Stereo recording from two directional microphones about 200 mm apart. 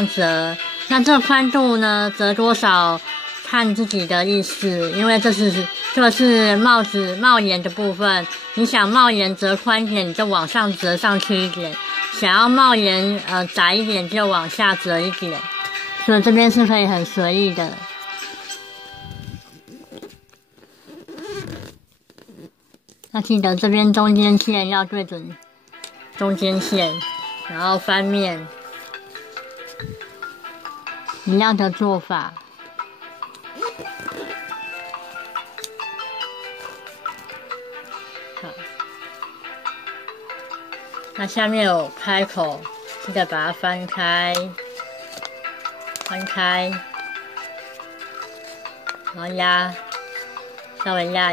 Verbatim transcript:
则，那这个宽度呢，折多少看自己的意思，因为这是这个是帽子帽檐的部分。你想帽檐折宽一点，你就往上折上去一点；想要帽檐呃窄一点，就往下折一点。所以这边是可以很随意的。那记得这边中间线要对准中间线，然后翻面，一样的做法。好，那下面有开口，记得把它翻开，翻开，然后压，稍微压。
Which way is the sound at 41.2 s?
5° left (ahead or behind).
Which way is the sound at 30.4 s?
40° left (ahead or behind).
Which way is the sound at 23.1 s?
15° left (ahead or behind).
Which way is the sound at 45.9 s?
5° left (ahead or behind).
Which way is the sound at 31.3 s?
20° left (ahead or behind).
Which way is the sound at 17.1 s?
15° left (ahead or behind).